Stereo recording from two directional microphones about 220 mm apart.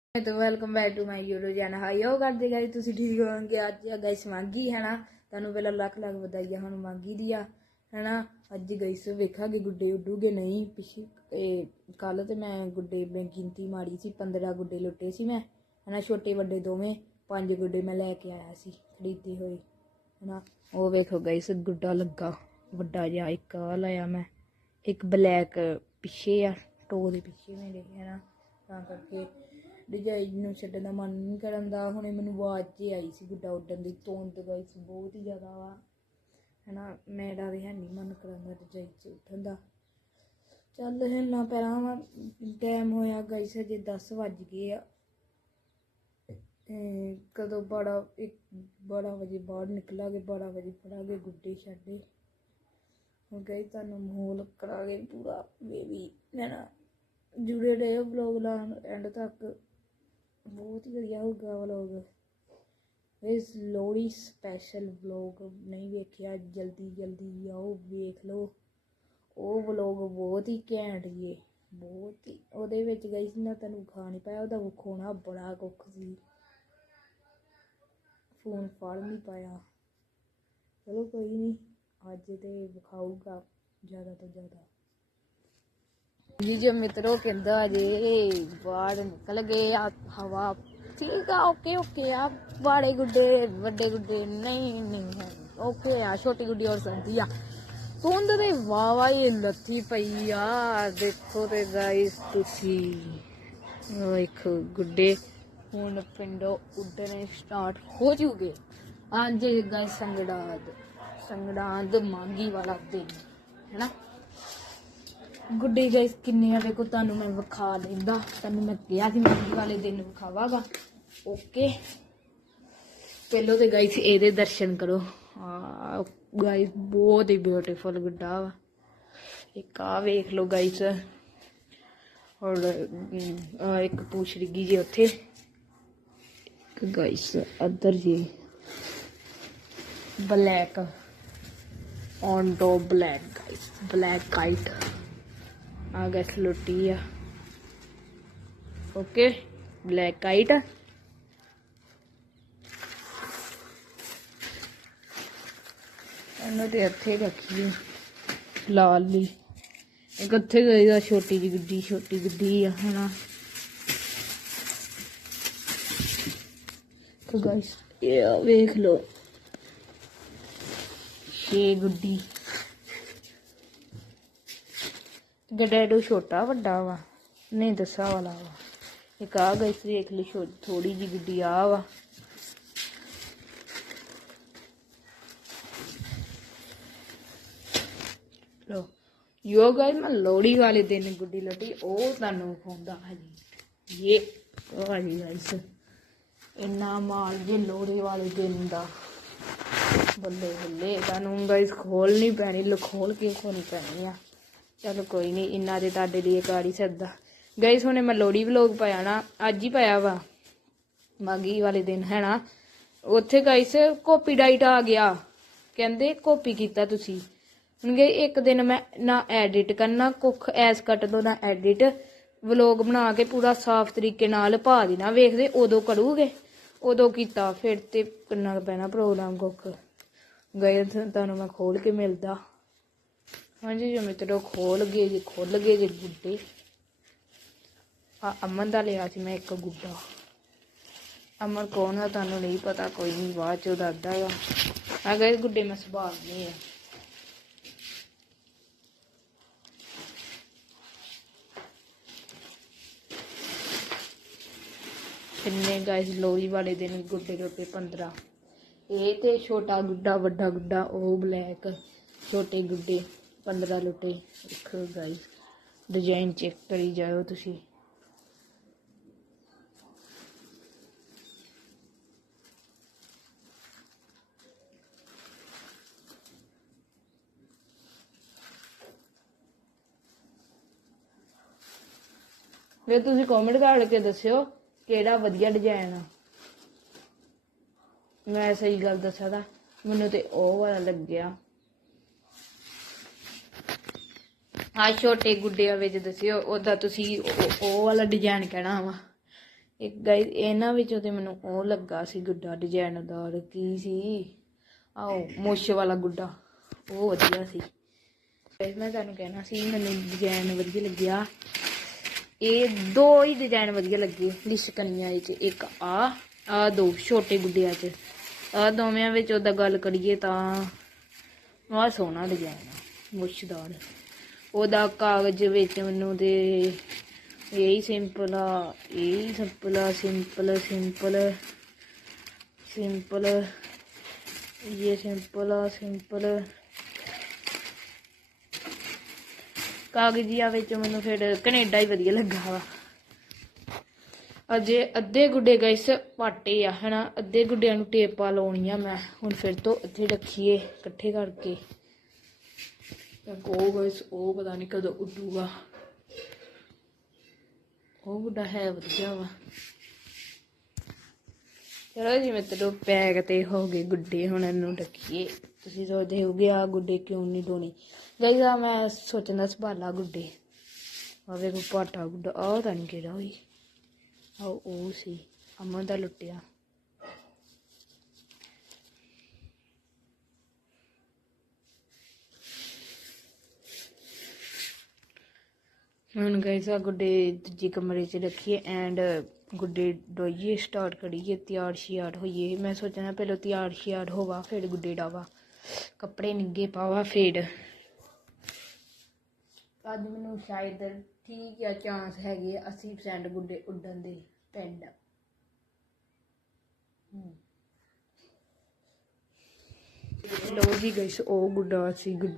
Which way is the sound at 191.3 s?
15° left (ahead or behind).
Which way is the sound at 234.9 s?
20° left (ahead or behind).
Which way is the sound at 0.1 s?
15° left (ahead or behind).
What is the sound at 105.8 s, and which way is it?
A woman's voice, 30° left (ahead or behind).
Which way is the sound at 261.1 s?
25° right (ahead or behind).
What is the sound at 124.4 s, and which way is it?
Speech, centre (ahead or behind).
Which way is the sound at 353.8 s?
Centre (ahead or behind).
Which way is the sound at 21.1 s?
Centre (ahead or behind).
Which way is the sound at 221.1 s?
15° left (ahead or behind).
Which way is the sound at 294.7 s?
10° left (ahead or behind).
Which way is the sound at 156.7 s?
15° right (ahead or behind).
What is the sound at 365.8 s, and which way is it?
Speech, 30° left (ahead or behind).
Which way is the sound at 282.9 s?
35° right (ahead or behind).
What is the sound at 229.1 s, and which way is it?
Speech, 5° left (ahead or behind).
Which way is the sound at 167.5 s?
15° left (ahead or behind).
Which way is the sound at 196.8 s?
25° right (ahead or behind).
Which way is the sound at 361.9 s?
Centre (ahead or behind).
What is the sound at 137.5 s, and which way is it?
Speech, 5° right (ahead or behind).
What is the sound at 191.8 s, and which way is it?
Speech, centre (ahead or behind).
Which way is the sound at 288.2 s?
40° right (ahead or behind).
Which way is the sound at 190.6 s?
45° left (ahead or behind).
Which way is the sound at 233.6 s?
5° left (ahead or behind).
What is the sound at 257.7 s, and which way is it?
A woman's voice, 15° right (ahead or behind).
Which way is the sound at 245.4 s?
30° left (ahead or behind).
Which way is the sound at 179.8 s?
5° left (ahead or behind).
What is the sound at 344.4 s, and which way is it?
A woman's voice, centre (ahead or behind).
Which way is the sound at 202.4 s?
15° left (ahead or behind).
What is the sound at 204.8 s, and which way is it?
Speech, centre (ahead or behind).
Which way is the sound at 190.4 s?
30° left (ahead or behind).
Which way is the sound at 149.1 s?
Centre (ahead or behind).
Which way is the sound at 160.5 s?
Centre (ahead or behind).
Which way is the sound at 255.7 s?
Centre (ahead or behind).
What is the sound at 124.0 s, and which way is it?
A woman's voice, 20° left (ahead or behind).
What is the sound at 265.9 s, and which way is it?
Speech, 25° right (ahead or behind).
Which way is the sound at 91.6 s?
20° left (ahead or behind).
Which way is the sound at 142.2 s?
10° right (ahead or behind).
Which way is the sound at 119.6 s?
25° left (ahead or behind).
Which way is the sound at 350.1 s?
10° left (ahead or behind).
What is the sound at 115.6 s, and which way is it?
A woman's voice, 25° left (ahead or behind).